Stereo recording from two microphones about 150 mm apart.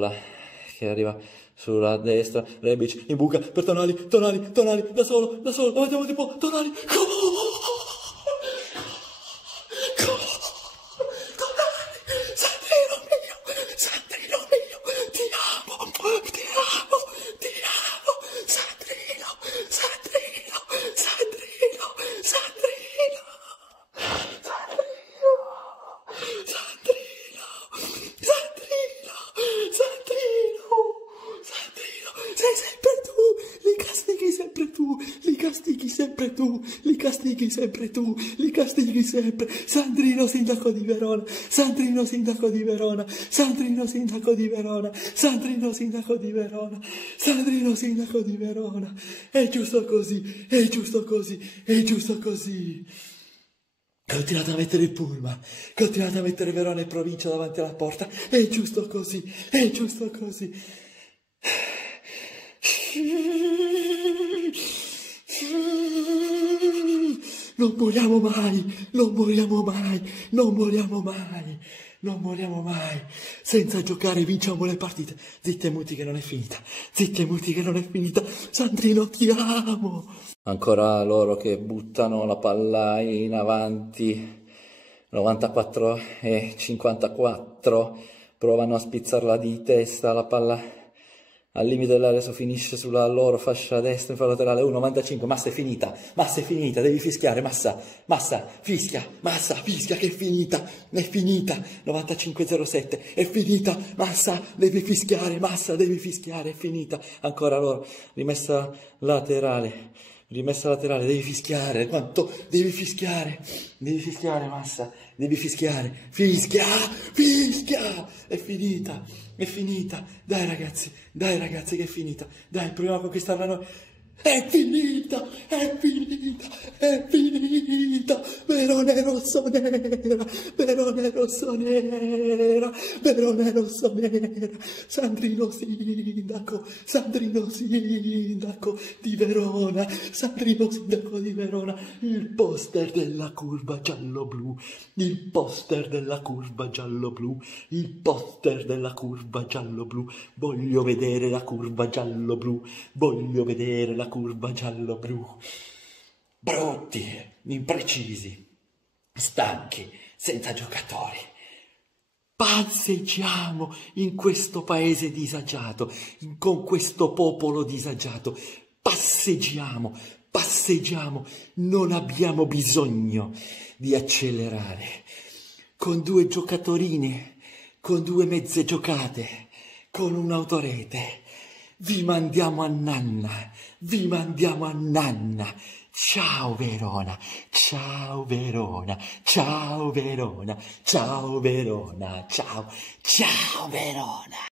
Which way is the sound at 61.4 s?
15° left (ahead or behind).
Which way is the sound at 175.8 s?
20° left (ahead or behind).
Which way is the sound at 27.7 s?
10° left (ahead or behind).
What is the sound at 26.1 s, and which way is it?
Cough, centre (ahead or behind).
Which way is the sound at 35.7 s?
20° left (ahead or behind).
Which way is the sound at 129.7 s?
25° left (ahead or behind).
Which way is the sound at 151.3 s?
15° left (ahead or behind).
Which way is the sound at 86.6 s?
15° left (ahead or behind).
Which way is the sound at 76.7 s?
10° left (ahead or behind).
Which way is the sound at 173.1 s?
20° left (ahead or behind).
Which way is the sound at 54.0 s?
15° left (ahead or behind).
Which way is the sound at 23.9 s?
10° right (ahead or behind).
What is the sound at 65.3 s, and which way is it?
Humming, 10° left (ahead or behind).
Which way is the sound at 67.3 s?
15° left (ahead or behind).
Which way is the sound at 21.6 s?
15° left (ahead or behind).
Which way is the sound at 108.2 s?
15° left (ahead or behind).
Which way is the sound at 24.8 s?
10° right (ahead or behind).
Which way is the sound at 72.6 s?
20° left (ahead or behind).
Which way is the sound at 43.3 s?
15° left (ahead or behind).